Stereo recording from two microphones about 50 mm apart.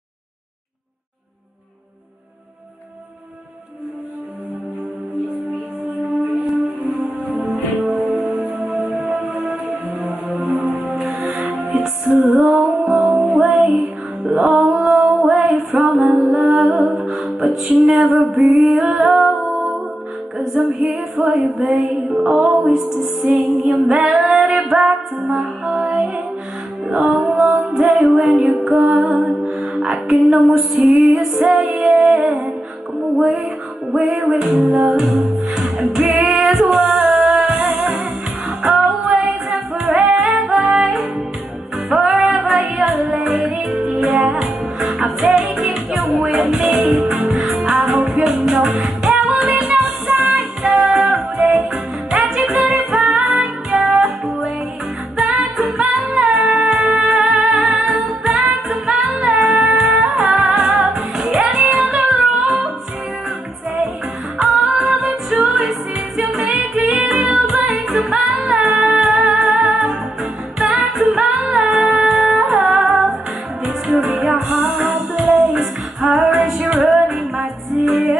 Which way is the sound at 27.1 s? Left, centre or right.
Centre.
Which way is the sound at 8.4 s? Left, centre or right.
Right.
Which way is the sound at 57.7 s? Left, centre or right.
Centre.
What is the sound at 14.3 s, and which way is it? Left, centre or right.
Music, right.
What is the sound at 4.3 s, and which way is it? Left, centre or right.
Music, right.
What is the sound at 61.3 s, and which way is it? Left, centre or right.
Music, centre.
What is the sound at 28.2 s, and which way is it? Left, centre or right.
Music, right.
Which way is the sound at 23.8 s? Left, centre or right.
Centre.